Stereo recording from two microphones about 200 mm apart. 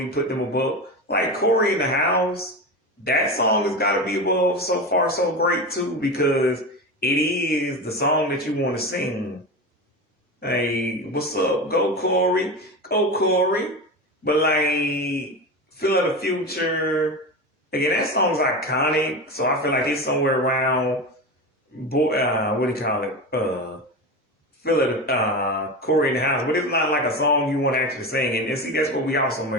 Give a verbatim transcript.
put them above. Like Corey in the House, that song has got to be above So Far So Great too, because it is the song that you want to sing. Hey, what's up? Go Corey, go Corey. But like Feel of the Future, again, that song's iconic, so I feel like it's somewhere around. Boy, uh, what do you call it? Uh, Feel it, uh, Corey in the House, but it's not like a song you want to actually sing. And, and see, that's what we also make.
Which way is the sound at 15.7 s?
50° left (ahead or behind).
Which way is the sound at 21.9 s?
50° left (ahead or behind).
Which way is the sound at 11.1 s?
50° left (ahead or behind).